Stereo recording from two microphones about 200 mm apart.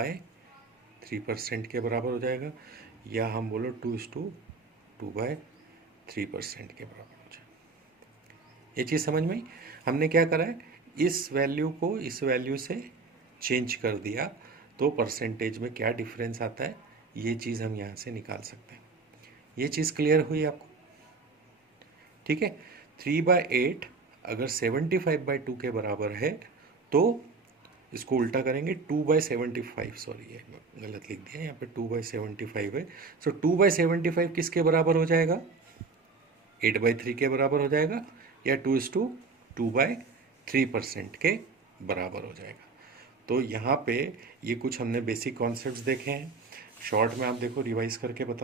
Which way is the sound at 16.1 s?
45° right (ahead or behind).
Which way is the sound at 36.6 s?
50° right (ahead or behind).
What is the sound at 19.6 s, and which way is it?
Speech, 50° right (ahead or behind).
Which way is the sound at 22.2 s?
50° right (ahead or behind).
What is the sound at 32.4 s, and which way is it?
Speech, 45° right (ahead or behind).